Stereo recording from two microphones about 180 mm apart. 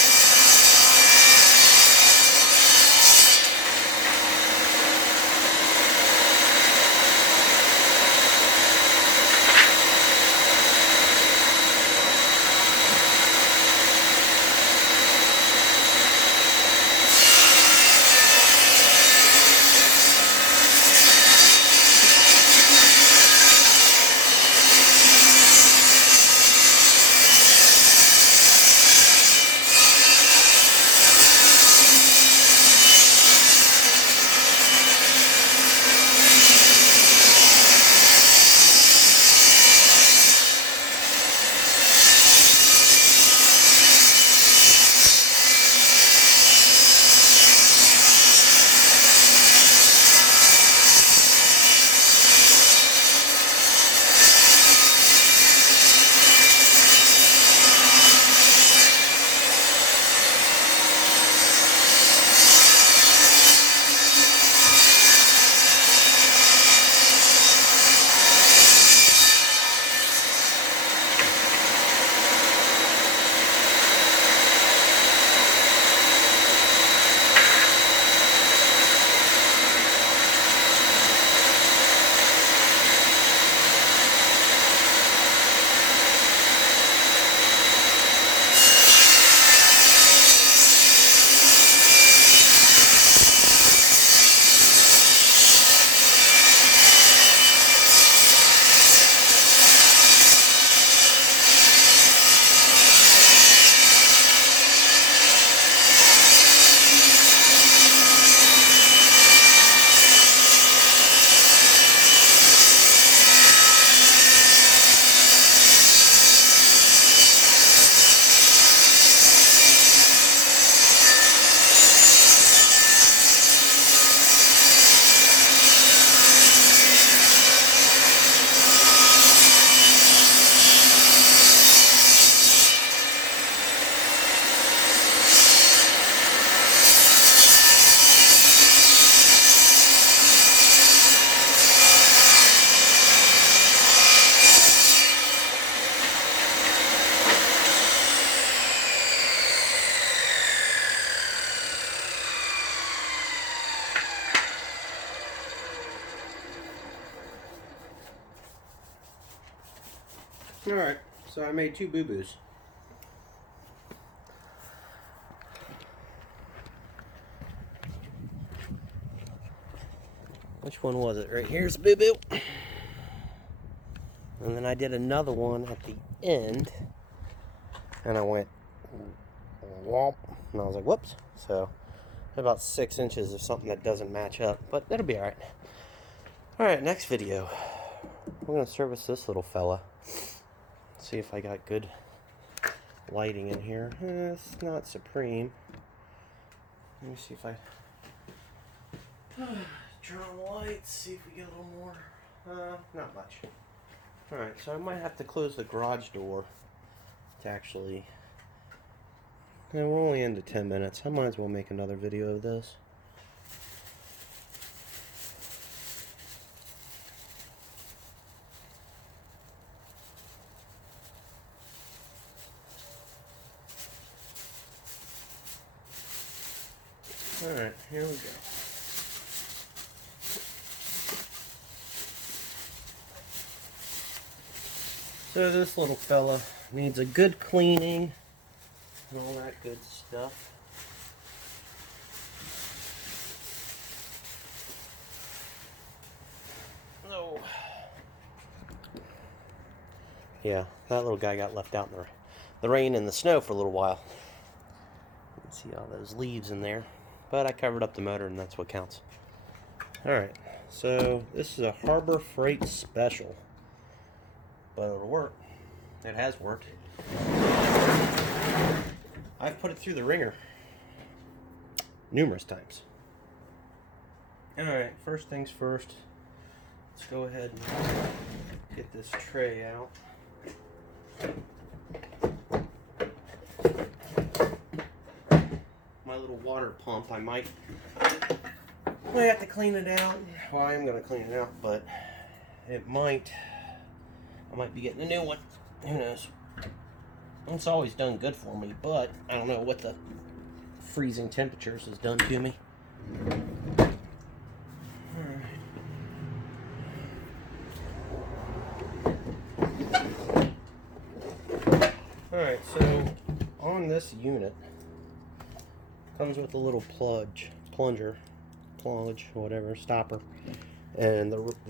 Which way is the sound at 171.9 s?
Centre (ahead or behind).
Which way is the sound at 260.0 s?
55° right (ahead or behind).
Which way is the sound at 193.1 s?
55° right (ahead or behind).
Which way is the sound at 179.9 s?
15° right (ahead or behind).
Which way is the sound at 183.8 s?
10° right (ahead or behind).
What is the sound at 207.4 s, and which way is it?
Speech, 50° right (ahead or behind).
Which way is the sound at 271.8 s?
35° right (ahead or behind).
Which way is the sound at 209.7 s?
55° right (ahead or behind).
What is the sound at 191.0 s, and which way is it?
Speech, centre (ahead or behind).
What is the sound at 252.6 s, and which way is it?
A man's voice, centre (ahead or behind).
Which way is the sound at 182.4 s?
30° right (ahead or behind).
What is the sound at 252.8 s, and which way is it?
Speech, centre (ahead or behind).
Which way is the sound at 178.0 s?
30° right (ahead or behind).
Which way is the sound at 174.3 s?
10° right (ahead or behind).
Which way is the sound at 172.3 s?
5° right (ahead or behind).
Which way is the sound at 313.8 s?
45° right (ahead or behind).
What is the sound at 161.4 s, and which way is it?
Speech, 25° right (ahead or behind).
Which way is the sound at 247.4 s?
30° right (ahead or behind).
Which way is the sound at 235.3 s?
70° right (ahead or behind).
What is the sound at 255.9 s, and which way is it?
Speech, centre (ahead or behind).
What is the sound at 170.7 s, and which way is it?
Speech, 30° right (ahead or behind).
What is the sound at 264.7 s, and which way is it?
Speech, 55° right (ahead or behind).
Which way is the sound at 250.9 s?
30° right (ahead or behind).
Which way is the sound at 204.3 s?
5° right (ahead or behind).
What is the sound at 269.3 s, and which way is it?
Speech, 45° right (ahead or behind).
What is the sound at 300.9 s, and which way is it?
Speech, 25° right (ahead or behind).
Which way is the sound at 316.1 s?
60° right (ahead or behind).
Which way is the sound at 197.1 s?
30° right (ahead or behind).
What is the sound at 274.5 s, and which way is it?
Speech, 50° right (ahead or behind).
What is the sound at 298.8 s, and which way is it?
Speech, 40° right (ahead or behind).